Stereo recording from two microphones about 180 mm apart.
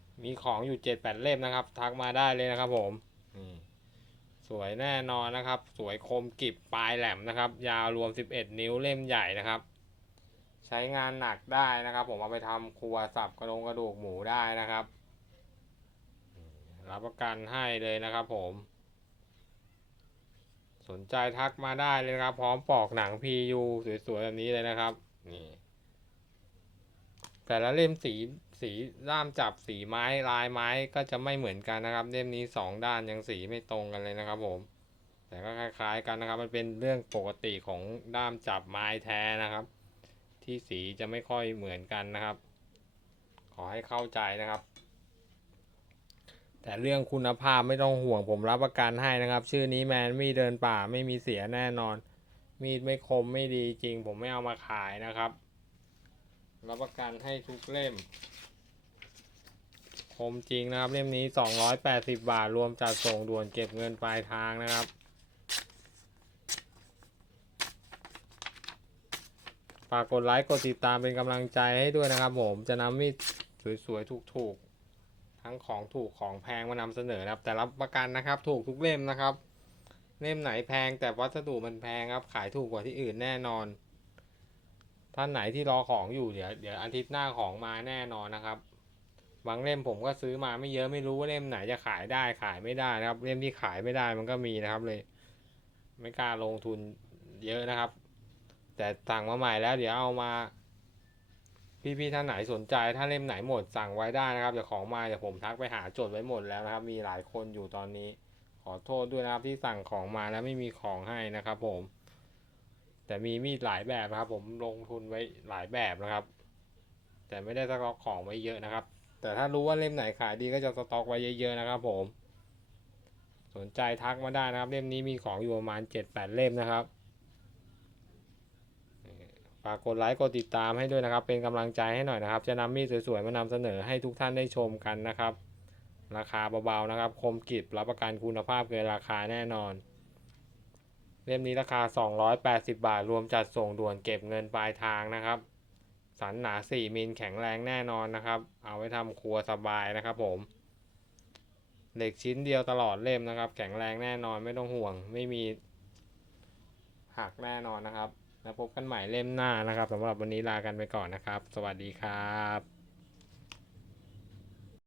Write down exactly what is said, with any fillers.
มีของอยู่เจ็ดแปดเล่มนะครับทักมาได้เลยนะครับผมนี่สวยแน่นอนนะครับสวยคมกริบปลายแหลมนะครับยาวรวมสิบเอ็ดนิ้วเล่มใหญ่นะครับใช้งานหนักได้นะครับผมเอาไปทำครัวสับกระดงกระดูกหมูได้นะครับรับประกันให้เลยนะครับผมสนใจทักมาได้เลยครับพร้อมปอกหนัง พี ยู สวยๆแบบนี้เลยนะครับนี่แต่ละเล่มสีสีด้ามจับสีไม้ลายไม้ก็จะไม่เหมือนกันนะครับเล่มนี้สองด้านยังสีไม่ตรงกันเลยนะครับผมแต่ก็คล้ายๆกันนะครับมันเป็นเรื่องปกติของด้ามจับไม้แท้นะครับที่สีจะไม่ค่อยเหมือนกันนะครับขอให้เข้าใจนะครับแต่เรื่องคุณภาพไม่ต้องห่วงผมรับประกันให้นะครับชื่อนี้แมนมีดเดินป่าไม่มีเสียแน่นอนมีดไม่คมไม่ดีจริงผมไม่เอามาขายนะครับรับประกันให้ทุกเล่มคมจริงนะครับเล่มนี้สองร้อยแปดสิบบาทรวมจัดส่งด่วนเก็บเงินปลายทางนะครับฝากกดไลค์กดติดตามเป็นกำลังใจให้ด้วยนะครับผมจะนำมีดสวยๆถูกๆทั้งของถูกของแพงมานำเสนอนะครับแต่รับประกันนะครับถูกทุกเล่มนะครับเล่มไหนแพงแต่วัสดุมันแพงครับขายถูกกว่าที่อื่นแน่นอนท่านไหนที่รอของอยู่เดี๋ยวเดี๋ยวอาทิตย์หน้าของมาแน่นอนนะครับบางเล่มผมก็ซื้อมาไม่เยอะไม่รู้ว่าเล่มไหนจะขายได้ขายไม่ได้นะครับเล่มที่ขายไม่ได้มันก็มีนะครับเลยไม่กล้าลงทุนเยอะนะครับแต่สั่งมาใหม่แล้วเดี๋ยวเอามาพี่ๆท่านไหนสนใจถ้าเล่มไหนหมดสั่งไว้ได้นะครับเดี๋ยวของมาเดี๋ยวผมทักไปหาจดไว้หมดแล้วนะครับมีหลายคนอยู่ตอนนี้ขอโทษด้วยนะครับที่สั่งของมาแล้วไม่มีของให้นะครับผมแต่มีมีดหลายแบบนะครับผมลงทุนไว้หลายแบบนะครับแต่ไม่ได้สต็อกของไว้เยอะนะครับแต่ถ้ารู้ว่าเล่มไหนขายดีก็จะสต็อกไว้เยอะๆนะครับผมสนใจทักมาได้นะครับเล่มนี้มีของอยู่ประมาณ เจ็ดแปด เล่มนะครับฝากกดไลค์กดติดตามให้ด้วยนะครับเป็นกำลังใจให้หน่อยนะครับจะนำมีดสวยๆมานำเสนอให้ทุกท่านได้ชมกันนะครับราคาเบาๆนะครับคมกริบรับประกันคุณภาพเกินราคาแน่นอนเล่มนี้ราคาสองร้อยแปดสิบบาทรวมจัดส่งด่วนเก็บเงินปลายทางนะครับสันหนาสี่มิลแข็งแรงแน่นอนนะครับเอาไว้ทำครัวสบายนะครับผมเหล็กชิ้นเดียวตลอดเล่มนะครับแข็งแรงแน่นอนไม่ต้องห่วงไม่มีหักแน่นอนนะครับแล้วพบกันใหม่เล่มหน้านะครับสำหรับวันนี้ลากันไปก่อนนะครับสวัสดีครับ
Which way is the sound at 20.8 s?
Centre (ahead or behind).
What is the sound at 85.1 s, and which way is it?
Speech, 10° right (ahead or behind).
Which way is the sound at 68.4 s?
Centre (ahead or behind).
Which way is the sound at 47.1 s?
10° right (ahead or behind).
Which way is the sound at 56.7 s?
30° left (ahead or behind).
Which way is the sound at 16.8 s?
Centre (ahead or behind).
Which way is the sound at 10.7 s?
15° left (ahead or behind).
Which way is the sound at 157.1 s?
15° left (ahead or behind).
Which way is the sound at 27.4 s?
5° right (ahead or behind).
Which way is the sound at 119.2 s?
15° left (ahead or behind).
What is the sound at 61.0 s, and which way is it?
A man's voice, 20° right (ahead or behind).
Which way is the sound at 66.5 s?
15° right (ahead or behind).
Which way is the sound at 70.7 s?
15° right (ahead or behind).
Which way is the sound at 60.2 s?
5° right (ahead or behind).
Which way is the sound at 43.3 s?
5° left (ahead or behind).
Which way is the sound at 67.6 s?
15° right (ahead or behind).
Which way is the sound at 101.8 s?
5° right (ahead or behind).